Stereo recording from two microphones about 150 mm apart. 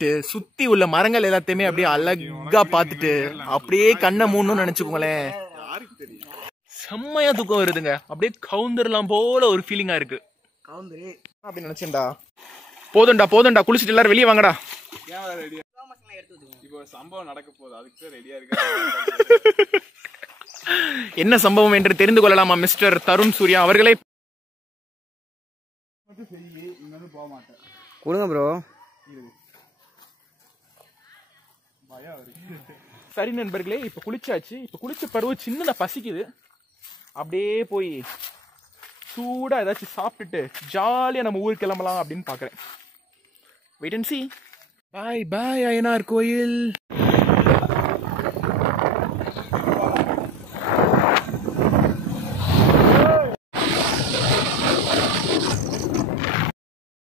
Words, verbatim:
சாப்பிட்டு சுத்தி உள்ள மரங்கள் எல்லாத்தையுமே அப்படியே அழகா பார்த்துட்டு அப்படியே கண்ணை மூடணும்னு நினைச்சுக்கோங்களேன். செம்மையா தூக்கம் வருதுங்க. அப்படியே கவுந்தர்லாம் போல ஒரு ஃபீலிங்கா இருக்கு. அப்படின்னு நினைச்சேன்டா. போதும்டா போதும்டா, குளிச்சுட்டு எல்லாரும் வெளியே வாங்கடா. சம்பவம் நடக்க போகுது, அதுக்கு ரெடியா இருக்கு. என்ன சம்பவம் என்று தெரிந்து கொள்ளலாமா மிஸ்டர் தருண் சூர்யா அவர்களே? கொடுங்க ப்ரோ. சரி நண்பர்களே, இப்ப குளிச்சாச்சு. இப்ப குளிச்ச பருவம் சின்னதா பசிக்குது. அப்படியே போய் சூடா ஏதாச்சும் சாப்பிட்டுட்டு ஜாலியா நம்ம ஊருக்கு கிளம்பலாம் அப்படின்னு பாக்குறேன். Wait and see. பாய் பாய் அய்யனார் கோயில்.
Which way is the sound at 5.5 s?
45° right (ahead or behind).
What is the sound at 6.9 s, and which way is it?
Speech, 5° right (ahead or behind).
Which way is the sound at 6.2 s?
30° right (ahead or behind).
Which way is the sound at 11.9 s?
10° left (ahead or behind).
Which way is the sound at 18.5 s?
20° right (ahead or behind).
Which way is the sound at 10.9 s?
35° right (ahead or behind).